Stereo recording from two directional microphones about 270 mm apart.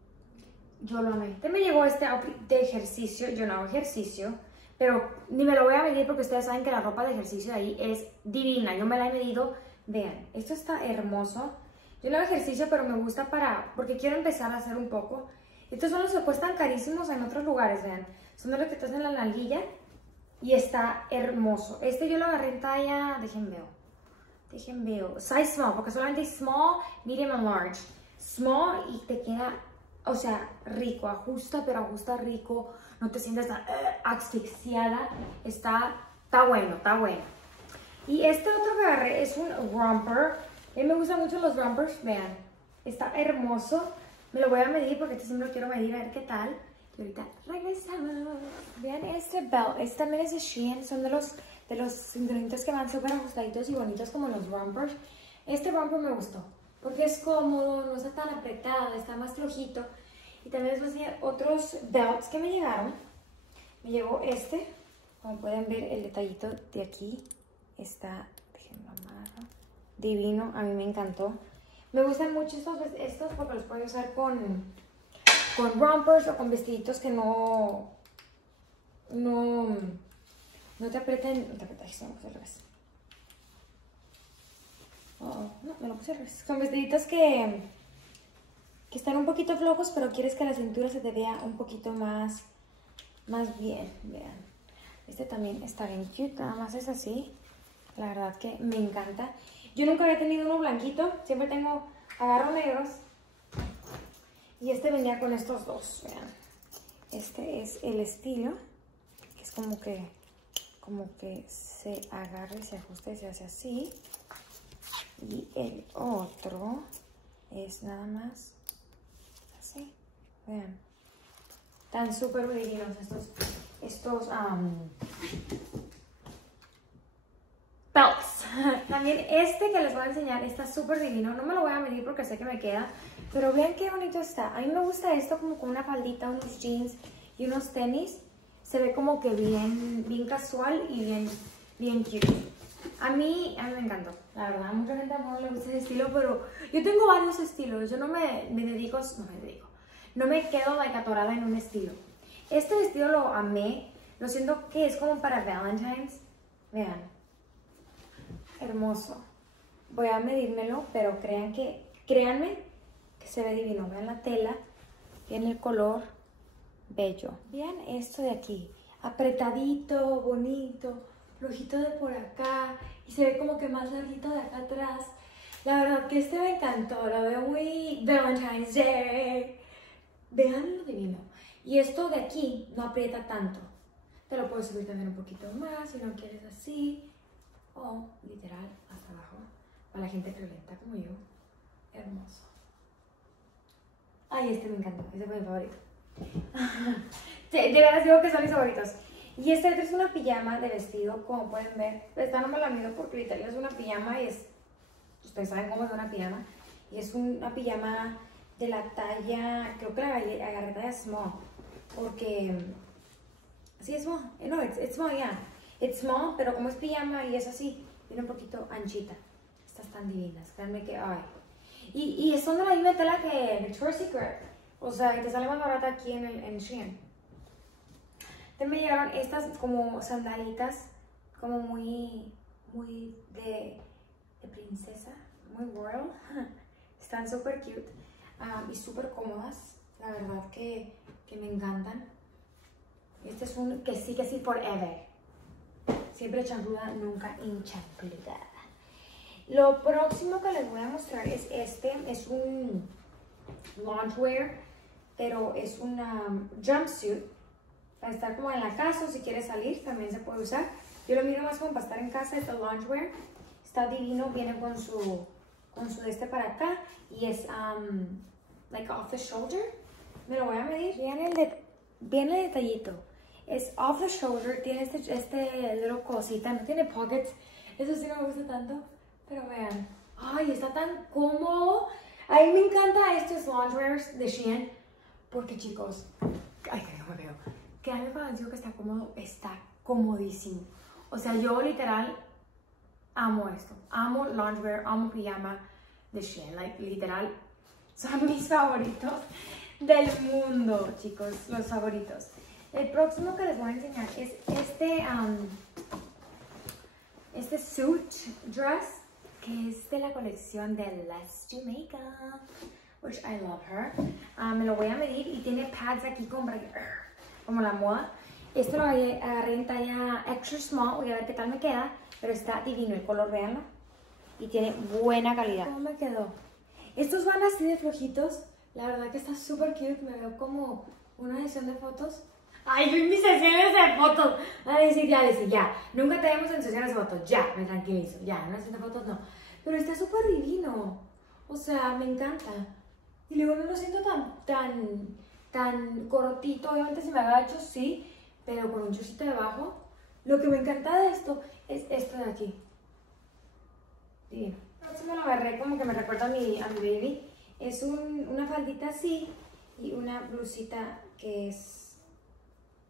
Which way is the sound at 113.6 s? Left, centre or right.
Centre.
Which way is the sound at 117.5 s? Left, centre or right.
Centre.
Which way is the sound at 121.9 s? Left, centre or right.
Centre.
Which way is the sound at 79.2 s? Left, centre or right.
Centre.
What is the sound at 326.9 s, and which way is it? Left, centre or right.
A woman's voice, centre.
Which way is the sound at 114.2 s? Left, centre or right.
Centre.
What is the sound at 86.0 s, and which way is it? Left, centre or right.
A woman's voice, centre.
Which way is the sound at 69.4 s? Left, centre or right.
Centre.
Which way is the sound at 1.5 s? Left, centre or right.
Centre.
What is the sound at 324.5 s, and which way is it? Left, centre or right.
A woman's voice, centre.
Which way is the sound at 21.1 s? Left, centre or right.
Centre.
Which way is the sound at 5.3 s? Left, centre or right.
Centre.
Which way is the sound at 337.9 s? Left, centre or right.
Centre.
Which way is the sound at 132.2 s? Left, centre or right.
Centre.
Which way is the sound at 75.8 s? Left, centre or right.
Centre.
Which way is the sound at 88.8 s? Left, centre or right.
Centre.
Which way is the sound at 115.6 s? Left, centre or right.
Centre.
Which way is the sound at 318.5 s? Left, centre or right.
Centre.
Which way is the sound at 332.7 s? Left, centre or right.
Centre.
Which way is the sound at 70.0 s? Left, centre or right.
Centre.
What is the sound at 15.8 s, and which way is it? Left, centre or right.
A woman's voice, centre.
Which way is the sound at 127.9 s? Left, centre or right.
Centre.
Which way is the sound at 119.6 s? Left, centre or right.
Centre.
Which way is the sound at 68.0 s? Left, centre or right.
Centre.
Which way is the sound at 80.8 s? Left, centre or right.
Centre.